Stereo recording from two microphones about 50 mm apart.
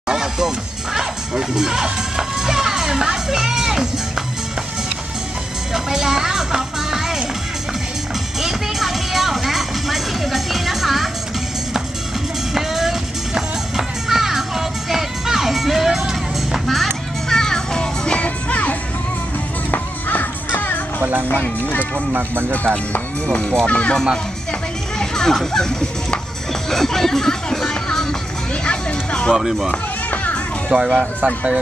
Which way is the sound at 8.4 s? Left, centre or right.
Centre.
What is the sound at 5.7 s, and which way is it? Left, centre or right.
Music, centre.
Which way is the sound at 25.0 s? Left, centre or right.
Centre.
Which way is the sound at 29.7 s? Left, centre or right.
Left.